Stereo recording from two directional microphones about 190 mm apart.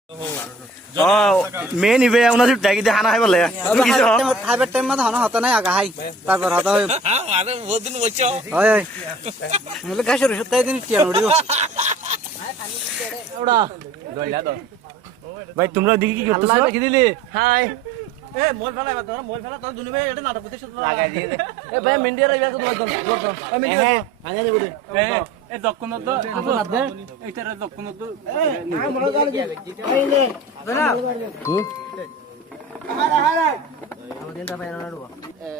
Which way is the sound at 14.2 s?
55° right (ahead or behind).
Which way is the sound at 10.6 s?
10° right (ahead or behind).